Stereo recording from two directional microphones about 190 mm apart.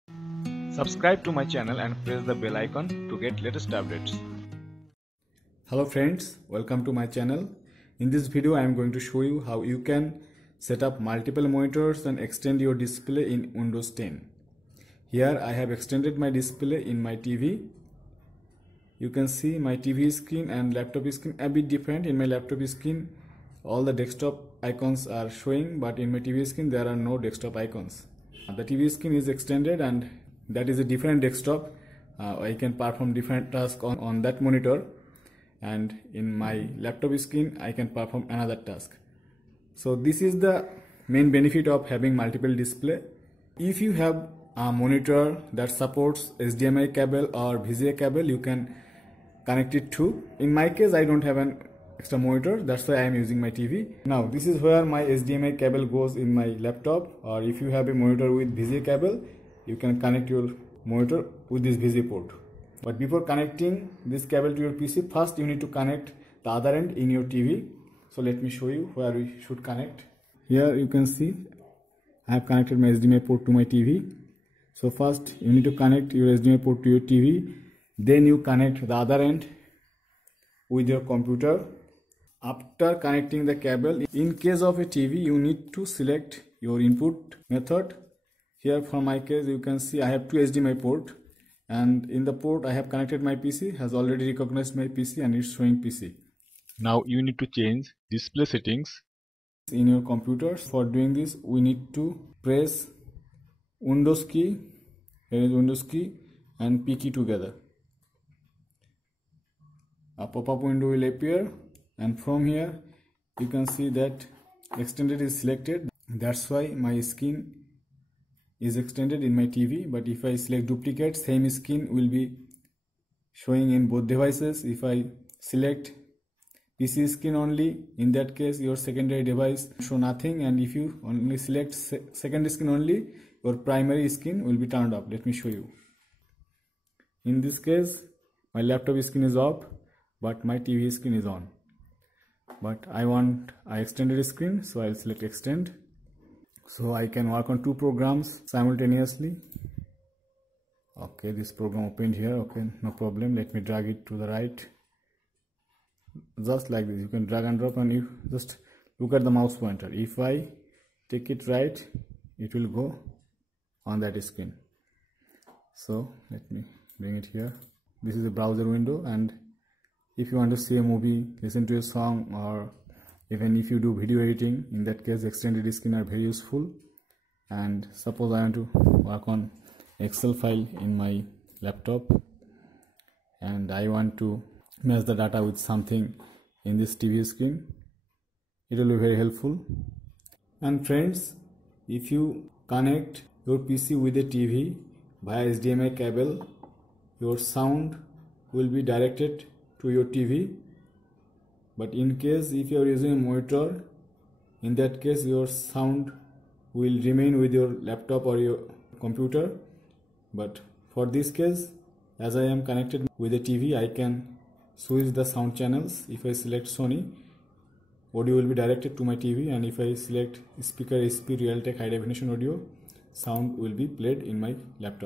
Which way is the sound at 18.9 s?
Centre (ahead or behind).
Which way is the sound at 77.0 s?
5° left (ahead or behind).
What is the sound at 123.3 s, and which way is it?
Speech, centre (ahead or behind).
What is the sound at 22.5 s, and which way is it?
Speech, centre (ahead or behind).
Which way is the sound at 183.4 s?
20° right (ahead or behind).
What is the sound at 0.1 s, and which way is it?
Speech, centre (ahead or behind).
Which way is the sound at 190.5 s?
Centre (ahead or behind).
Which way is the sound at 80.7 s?
Centre (ahead or behind).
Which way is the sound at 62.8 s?
Centre (ahead or behind).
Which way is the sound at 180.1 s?
30° right (ahead or behind).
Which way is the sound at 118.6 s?
Centre (ahead or behind).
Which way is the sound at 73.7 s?
40° left (ahead or behind).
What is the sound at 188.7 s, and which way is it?
Speech, 20° right (ahead or behind).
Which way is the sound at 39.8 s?
Centre (ahead or behind).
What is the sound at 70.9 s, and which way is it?
Speech, 10° right (ahead or behind).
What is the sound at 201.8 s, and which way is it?
Speech, centre (ahead or behind).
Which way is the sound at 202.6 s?
Centre (ahead or behind).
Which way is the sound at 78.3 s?
5° right (ahead or behind).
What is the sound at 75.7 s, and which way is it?
Speech, 15° right (ahead or behind).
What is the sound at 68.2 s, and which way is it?
Speech, centre (ahead or behind).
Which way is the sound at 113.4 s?
Centre (ahead or behind).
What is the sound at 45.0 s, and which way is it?
Speech, centre (ahead or behind).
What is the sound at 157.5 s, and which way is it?
Speech, 15° right (ahead or behind).